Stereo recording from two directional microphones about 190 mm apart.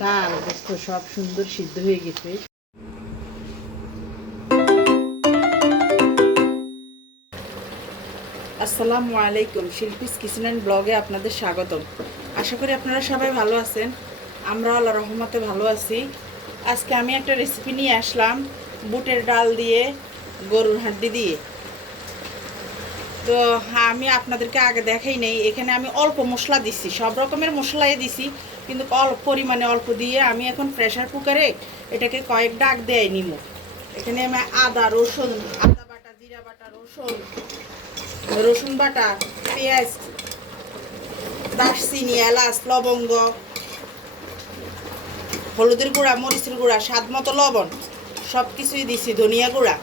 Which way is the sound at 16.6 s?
35° right (ahead or behind).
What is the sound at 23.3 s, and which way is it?
A woman's voice, 40° right (ahead or behind).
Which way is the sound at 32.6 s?
35° right (ahead or behind).